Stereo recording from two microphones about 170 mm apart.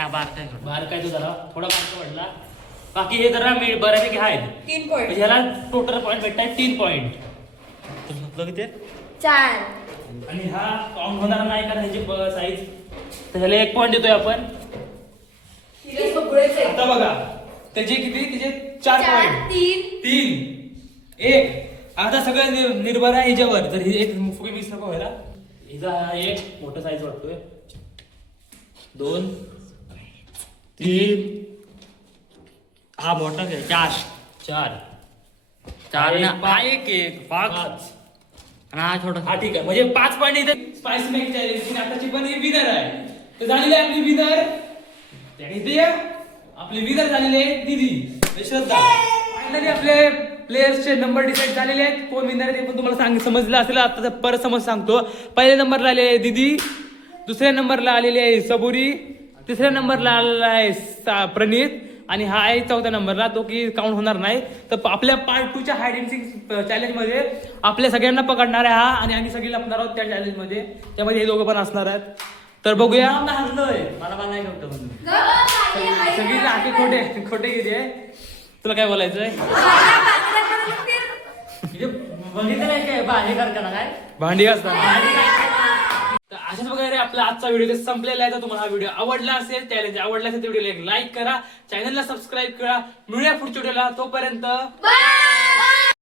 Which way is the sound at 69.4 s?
20° left (ahead or behind).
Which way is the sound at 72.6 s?
Centre (ahead or behind).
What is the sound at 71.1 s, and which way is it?
A woman's voice, 5° left (ahead or behind).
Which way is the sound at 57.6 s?
Centre (ahead or behind).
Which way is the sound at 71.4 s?
15° right (ahead or behind).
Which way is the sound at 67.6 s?
Centre (ahead or behind).